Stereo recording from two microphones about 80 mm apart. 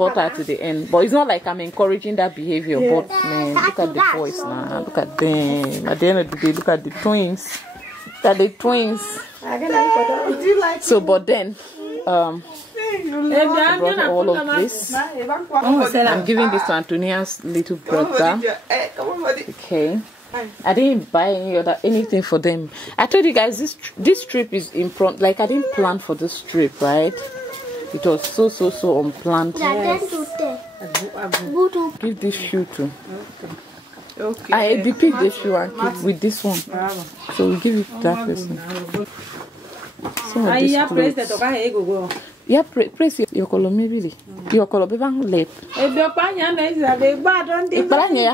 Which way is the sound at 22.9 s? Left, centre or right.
Left.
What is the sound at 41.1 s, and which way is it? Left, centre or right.
Speech, right.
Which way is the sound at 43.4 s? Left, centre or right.
Left.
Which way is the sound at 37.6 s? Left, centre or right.
Left.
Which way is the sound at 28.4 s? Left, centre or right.
Centre.